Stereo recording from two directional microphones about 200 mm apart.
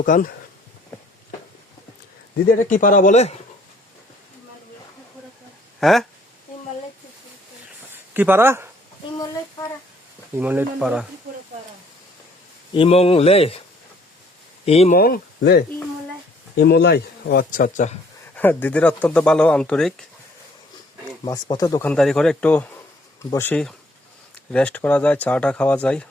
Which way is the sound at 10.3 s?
10° right (ahead or behind).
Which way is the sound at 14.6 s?
30° left (ahead or behind).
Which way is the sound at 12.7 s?
25° left (ahead or behind).